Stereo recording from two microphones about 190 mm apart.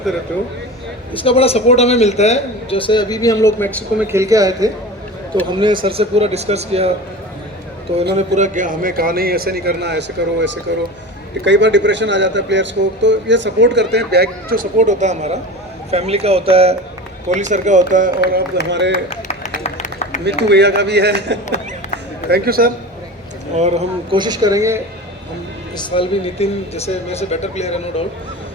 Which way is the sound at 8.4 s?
45° right (ahead or behind).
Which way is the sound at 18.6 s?
65° right (ahead or behind).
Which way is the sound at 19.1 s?
40° left (ahead or behind).